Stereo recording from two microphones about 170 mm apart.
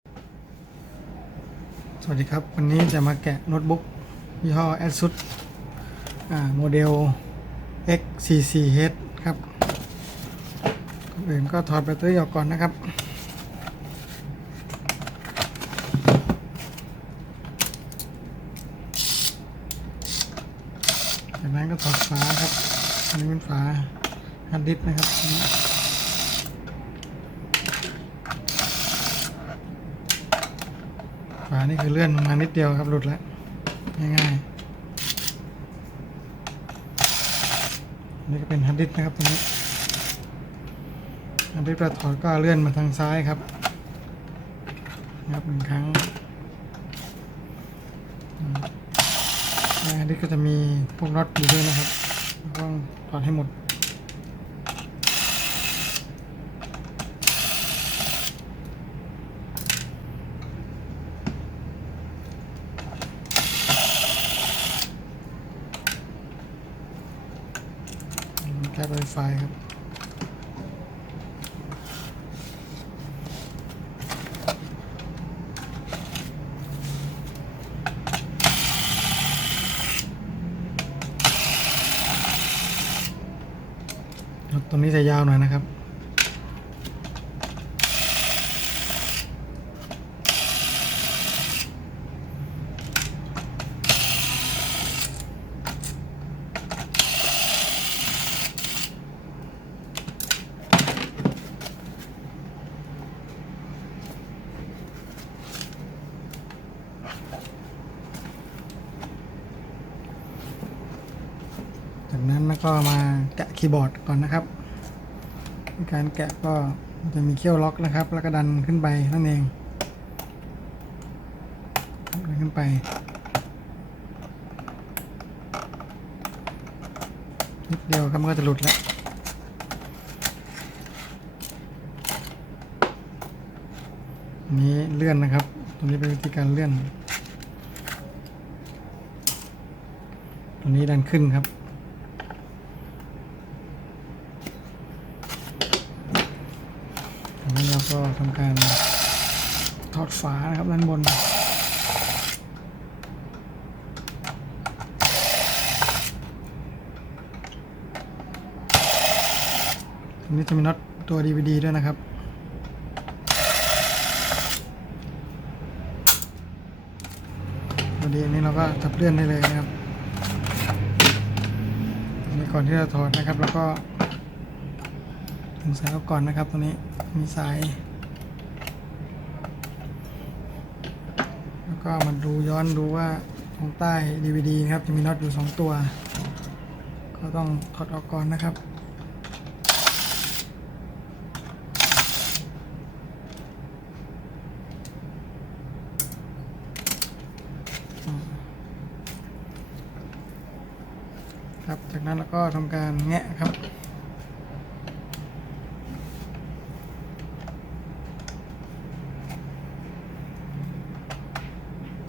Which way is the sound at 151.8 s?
5° right (ahead or behind).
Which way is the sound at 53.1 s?
5° right (ahead or behind).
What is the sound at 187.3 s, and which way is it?
Speech, 10° left (ahead or behind).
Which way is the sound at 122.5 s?
Centre (ahead or behind).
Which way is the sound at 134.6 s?
5° right (ahead or behind).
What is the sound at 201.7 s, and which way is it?
Speech, 5° right (ahead or behind).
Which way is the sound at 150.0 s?
10° right (ahead or behind).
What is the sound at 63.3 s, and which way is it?
Mechanisms, centre (ahead or behind).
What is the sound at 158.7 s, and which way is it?
Coin, centre (ahead or behind).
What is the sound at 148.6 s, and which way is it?
Mechanisms, 5° right (ahead or behind).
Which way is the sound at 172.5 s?
5° right (ahead or behind).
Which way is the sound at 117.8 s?
10° left (ahead or behind).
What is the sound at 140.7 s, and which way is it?
Speech, 10° right (ahead or behind).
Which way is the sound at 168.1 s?
Centre (ahead or behind).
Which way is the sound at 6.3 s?
10° right (ahead or behind).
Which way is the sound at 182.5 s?
5° left (ahead or behind).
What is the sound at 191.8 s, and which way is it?
Camera, centre (ahead or behind).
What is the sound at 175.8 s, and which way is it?
Speech, centre (ahead or behind).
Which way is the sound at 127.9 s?
10° left (ahead or behind).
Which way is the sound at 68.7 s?
5° right (ahead or behind).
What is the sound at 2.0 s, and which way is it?
Speech, centre (ahead or behind).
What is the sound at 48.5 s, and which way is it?
Mechanisms, 5° right (ahead or behind).